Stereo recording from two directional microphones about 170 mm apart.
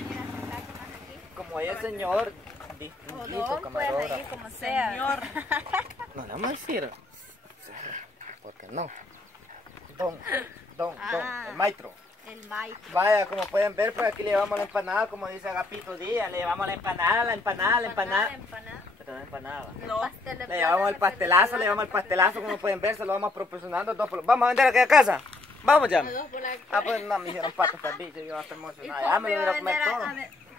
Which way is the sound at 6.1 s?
50° right (ahead or behind).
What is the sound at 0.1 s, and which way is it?
Vehicle, 5° right (ahead or behind).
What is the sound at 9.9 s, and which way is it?
Speech, 20° right (ahead or behind).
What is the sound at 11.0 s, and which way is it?
Speech, centre (ahead or behind).